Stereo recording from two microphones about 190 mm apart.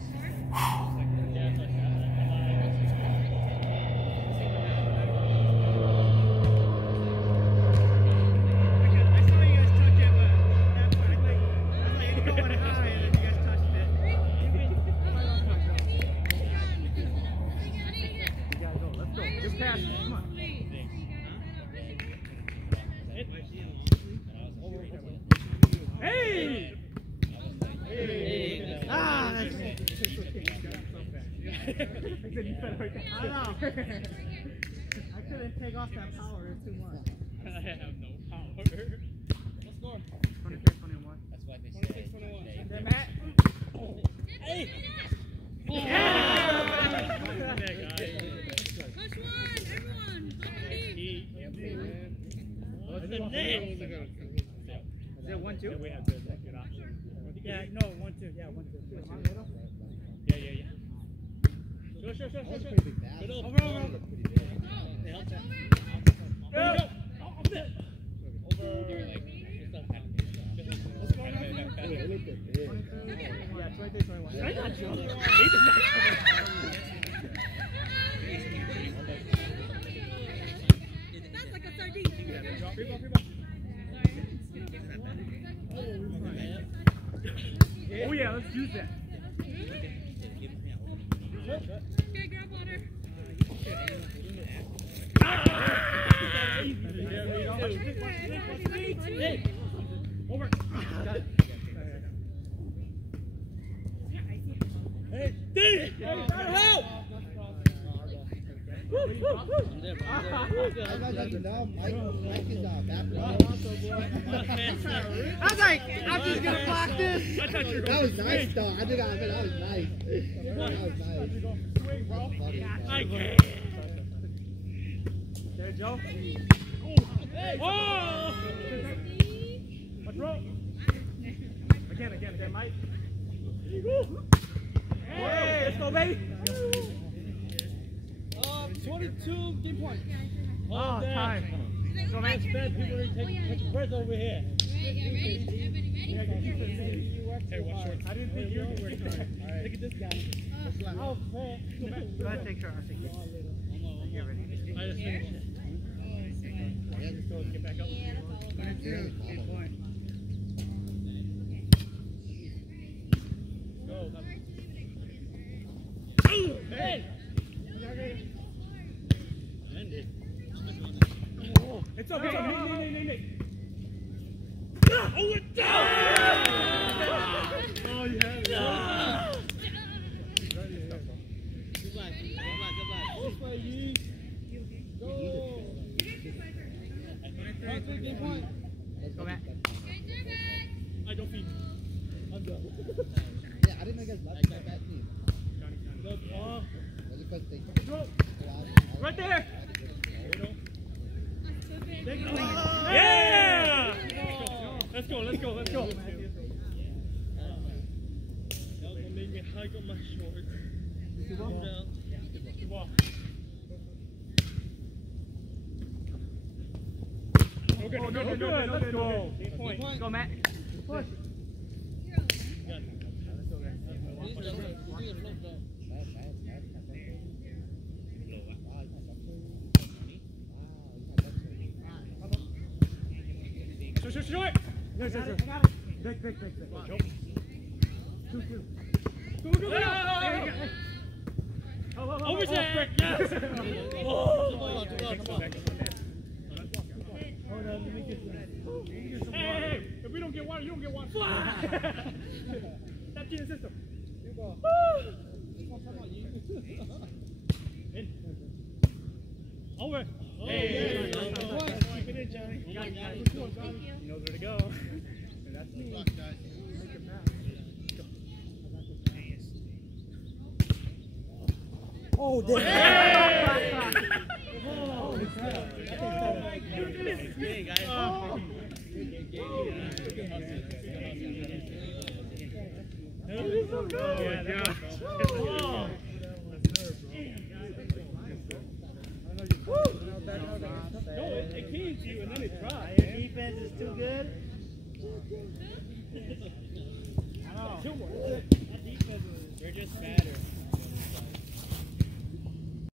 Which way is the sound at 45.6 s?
Centre (ahead or behind).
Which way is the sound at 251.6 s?
5° left (ahead or behind).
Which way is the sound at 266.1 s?
55° right (ahead or behind).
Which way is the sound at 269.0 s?
60° right (ahead or behind).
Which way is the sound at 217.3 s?
10° right (ahead or behind).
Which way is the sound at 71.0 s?
50° right (ahead or behind).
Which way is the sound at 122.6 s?
5° left (ahead or behind).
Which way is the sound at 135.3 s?
15° left (ahead or behind).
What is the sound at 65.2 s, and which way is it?
Speech, 50° right (ahead or behind).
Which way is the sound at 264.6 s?
15° left (ahead or behind).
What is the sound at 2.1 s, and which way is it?
Vehicle, 40° right (ahead or behind).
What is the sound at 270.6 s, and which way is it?
Fireworks, 60° right (ahead or behind).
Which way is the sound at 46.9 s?
5° left (ahead or behind).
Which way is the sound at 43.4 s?
10° right (ahead or behind).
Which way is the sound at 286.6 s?
50° right (ahead or behind).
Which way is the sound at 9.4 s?
60° left (ahead or behind).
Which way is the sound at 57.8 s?
60° right (ahead or behind).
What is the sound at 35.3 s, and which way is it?
Speech, 20° left (ahead or behind).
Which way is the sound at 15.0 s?
60° right (ahead or behind).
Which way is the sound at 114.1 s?
40° right (ahead or behind).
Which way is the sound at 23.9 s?
40° right (ahead or behind).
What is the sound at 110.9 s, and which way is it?
Speech, 50° right (ahead or behind).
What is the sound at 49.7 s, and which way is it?
Music, 60° right (ahead or behind).